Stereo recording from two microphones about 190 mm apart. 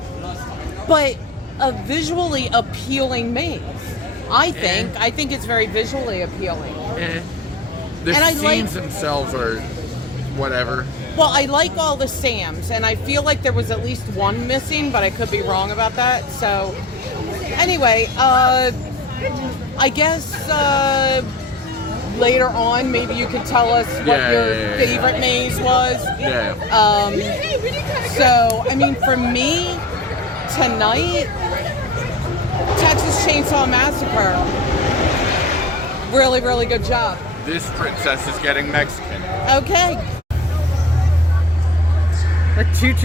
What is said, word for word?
but a visually appealing maze. I think. Eh. I think it's very visually appealing. Eh. The and scenes like, themselves are whatever. Well, I like all the Sams, and I feel like there was at least one missing, but I could be wrong about that. So, anyway, uh, I guess uh, later on, maybe you could tell us what yeah, your yeah, yeah, favorite yeah. maze was. Yeah. Um, so, I mean, for me, tonight, Texas Chainsaw Massacre. Really, really good job. This princess is getting Mexican. Okay. A tutu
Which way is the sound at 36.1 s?
20° left (ahead or behind).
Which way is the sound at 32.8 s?
25° left (ahead or behind).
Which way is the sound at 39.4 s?
25° left (ahead or behind).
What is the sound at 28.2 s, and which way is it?
Speech, 20° left (ahead or behind).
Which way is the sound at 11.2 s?
20° left (ahead or behind).